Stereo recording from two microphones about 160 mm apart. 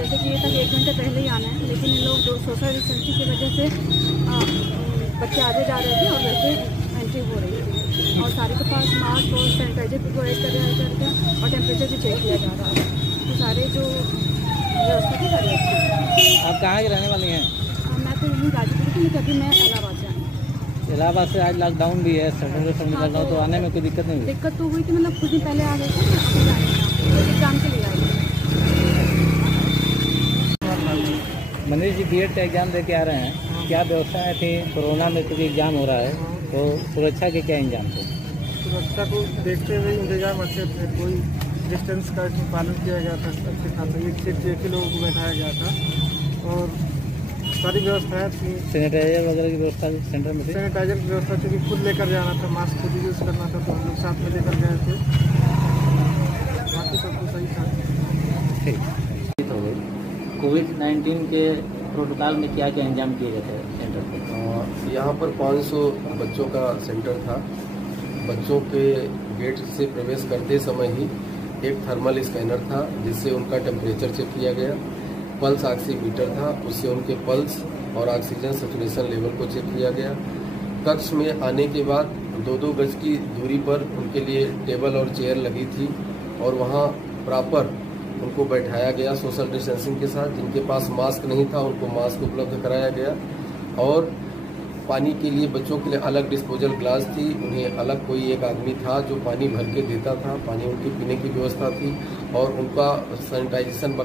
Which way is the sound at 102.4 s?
5° right (ahead or behind).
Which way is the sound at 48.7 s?
55° left (ahead or behind).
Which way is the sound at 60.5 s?
25° right (ahead or behind).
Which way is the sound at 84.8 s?
Centre (ahead or behind).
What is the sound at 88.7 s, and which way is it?
A man's voice, centre (ahead or behind).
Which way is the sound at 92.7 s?
Centre (ahead or behind).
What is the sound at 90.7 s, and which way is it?
A man's voice, centre (ahead or behind).